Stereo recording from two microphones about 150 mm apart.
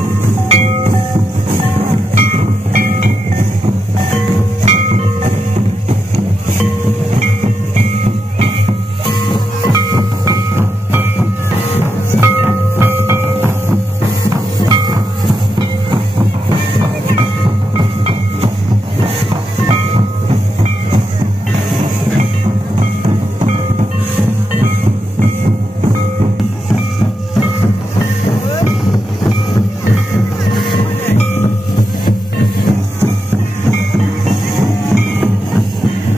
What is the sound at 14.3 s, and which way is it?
Music, 25° right (ahead or behind).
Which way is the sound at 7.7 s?
50° right (ahead or behind).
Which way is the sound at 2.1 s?
60° right (ahead or behind).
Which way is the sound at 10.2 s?
15° right (ahead or behind).